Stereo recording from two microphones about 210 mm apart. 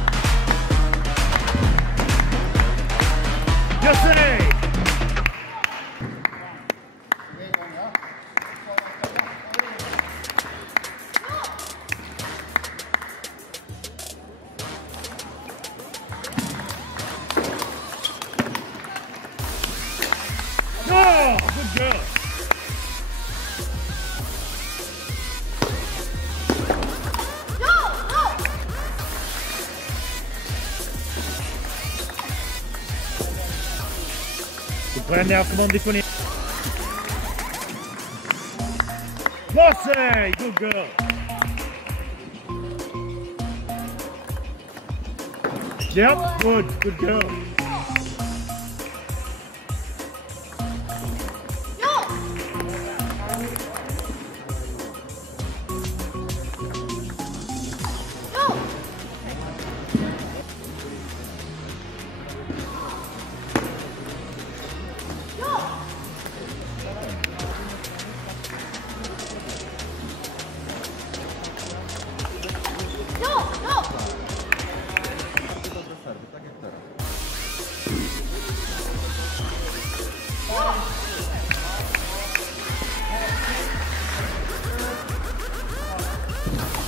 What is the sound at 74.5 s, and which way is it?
Music, 50° right (ahead or behind).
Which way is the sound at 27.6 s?
Centre (ahead or behind).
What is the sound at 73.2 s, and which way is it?
Music, centre (ahead or behind).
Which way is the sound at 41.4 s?
25° left (ahead or behind).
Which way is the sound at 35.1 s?
50° right (ahead or behind).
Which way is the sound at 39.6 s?
50° right (ahead or behind).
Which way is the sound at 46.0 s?
50° right (ahead or behind).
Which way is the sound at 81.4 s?
50° right (ahead or behind).